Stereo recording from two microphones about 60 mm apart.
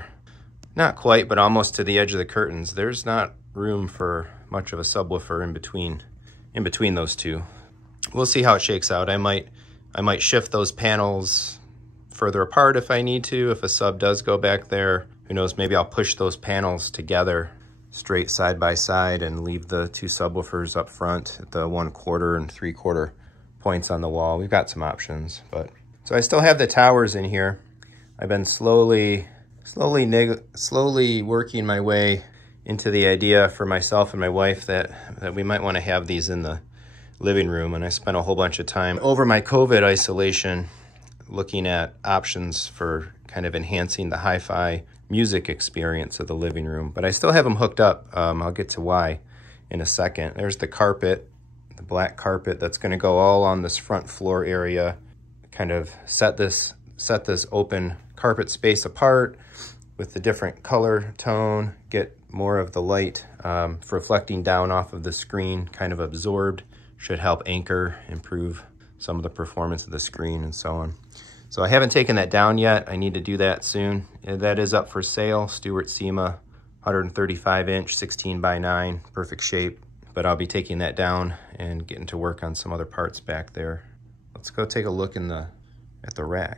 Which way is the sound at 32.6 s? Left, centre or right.
Right.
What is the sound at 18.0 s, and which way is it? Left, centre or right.
Speech, right.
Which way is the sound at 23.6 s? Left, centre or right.
Right.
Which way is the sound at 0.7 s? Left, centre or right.
Right.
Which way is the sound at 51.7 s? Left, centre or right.
Right.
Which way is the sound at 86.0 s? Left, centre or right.
Right.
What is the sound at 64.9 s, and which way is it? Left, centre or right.
Speech, right.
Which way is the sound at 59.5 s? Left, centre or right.
Right.